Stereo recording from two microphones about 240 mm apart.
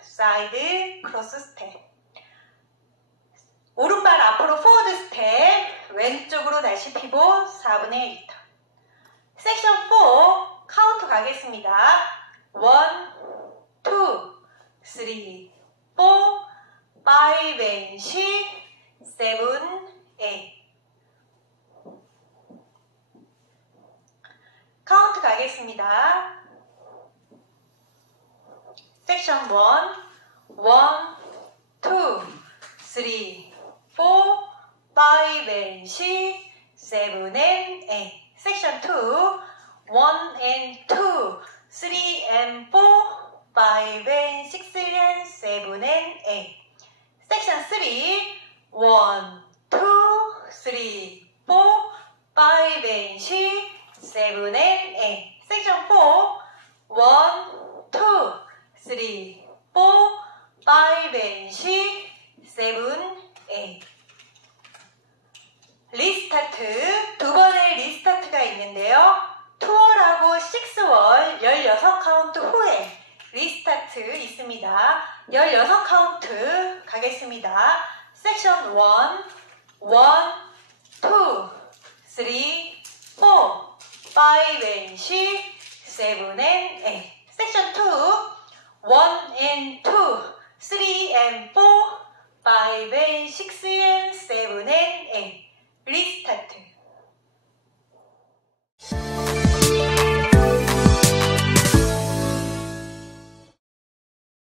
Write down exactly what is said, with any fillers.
사이드 크로스 스텝. 오른발 앞으로 포워드 스텝. 왼쪽으로 다시 피봇 사분의 일 턴. 섹션 사 카운트 가겠습니다. 일, 이, 삼, 사, 오 and 육, 칠, 팔. 카운트 가겠습니다. 섹션 일, 일, 이, 삼, 사, 오 and 육, 칠, and 팔. 섹션 이, 일 and two, three and four, five and six and seven and eight. Section three, one, two, three, four, five and six, seven and eight. Section four, one, two, three, four, five and six, seven, eight. 리스타트, 두 번의 리스타트가 있는데요. 투월하고 식스월 열여섯 카운트 후에 리스타트 있습니다. 열여섯 카운트 가겠습니다. 섹션 일, 일, 이, 삼, 사, and six, seven and eight. 섹션 이, one and two, three and four, five and six and seven and eight. 리스타트.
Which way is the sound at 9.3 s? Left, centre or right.
Right.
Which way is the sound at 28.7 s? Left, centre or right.
Right.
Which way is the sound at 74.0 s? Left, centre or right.
Right.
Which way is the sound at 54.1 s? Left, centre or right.
Right.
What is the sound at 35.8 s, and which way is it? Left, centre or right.
A woman's voice, right.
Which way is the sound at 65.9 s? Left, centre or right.
Right.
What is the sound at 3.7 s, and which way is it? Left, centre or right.
A woman's voice, right.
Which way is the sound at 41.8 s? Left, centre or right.
Right.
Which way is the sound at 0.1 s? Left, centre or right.
Right.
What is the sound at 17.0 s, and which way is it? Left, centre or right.
A woman's voice, right.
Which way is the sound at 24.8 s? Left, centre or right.
Right.